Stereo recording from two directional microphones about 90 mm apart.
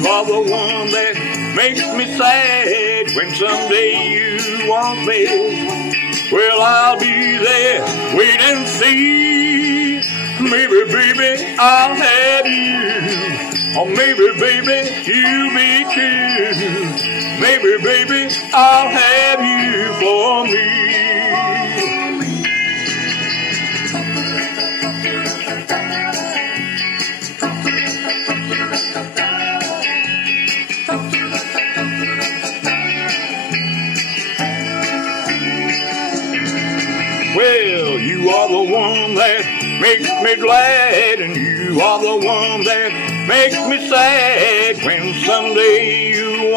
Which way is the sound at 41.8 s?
25° left (ahead or behind).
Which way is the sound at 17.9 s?
30° left (ahead or behind).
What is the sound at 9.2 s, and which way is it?
Music, 20° left (ahead or behind).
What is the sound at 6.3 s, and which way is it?
Music, 35° left (ahead or behind).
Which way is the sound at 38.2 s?
20° left (ahead or behind).